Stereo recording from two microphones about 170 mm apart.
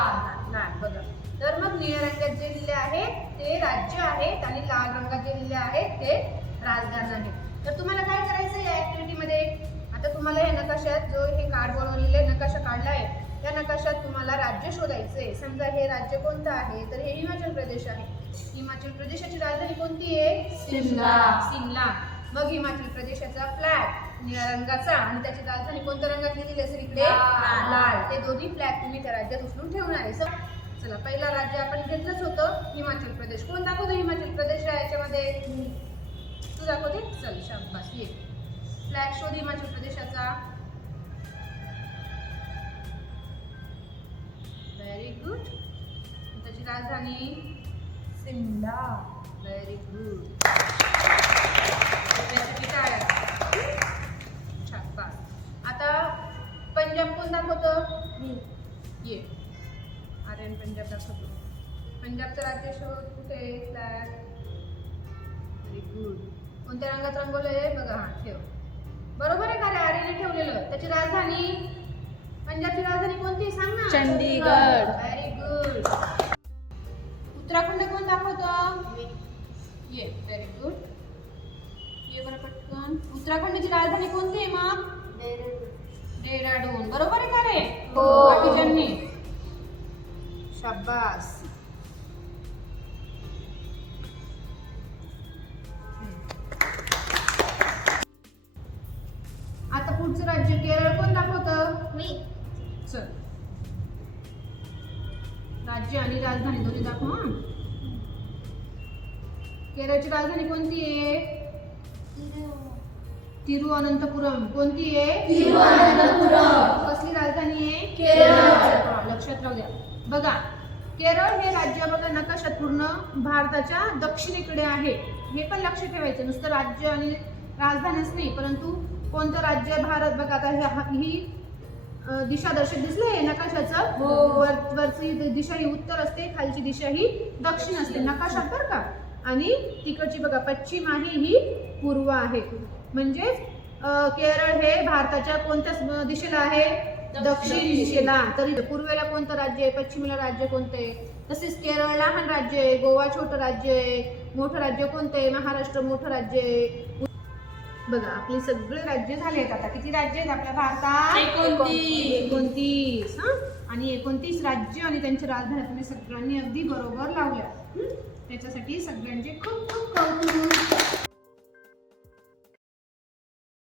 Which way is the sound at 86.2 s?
25° left (ahead or behind).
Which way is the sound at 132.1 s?
15° left (ahead or behind).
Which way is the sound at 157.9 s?
5° left (ahead or behind).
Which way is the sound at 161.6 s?
35° right (ahead or behind).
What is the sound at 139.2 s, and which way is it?
A woman's voice, 15° left (ahead or behind).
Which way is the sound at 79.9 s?
25° left (ahead or behind).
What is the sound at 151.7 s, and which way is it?
A woman's voice, 20° left (ahead or behind).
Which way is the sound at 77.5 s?
25° left (ahead or behind).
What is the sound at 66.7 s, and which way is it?
A woman's voice, 25° left (ahead or behind).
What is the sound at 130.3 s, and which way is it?
A woman's voice, 15° left (ahead or behind).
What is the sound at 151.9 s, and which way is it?
A woman's voice, 15° left (ahead or behind).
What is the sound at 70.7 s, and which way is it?
A woman's voice, 25° left (ahead or behind).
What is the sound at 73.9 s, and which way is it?
A woman's voice, 75° left (ahead or behind).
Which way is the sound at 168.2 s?
10° left (ahead or behind).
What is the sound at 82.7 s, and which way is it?
A woman's voice, 25° left (ahead or behind).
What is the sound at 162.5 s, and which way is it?
A woman's voice, centre (ahead or behind).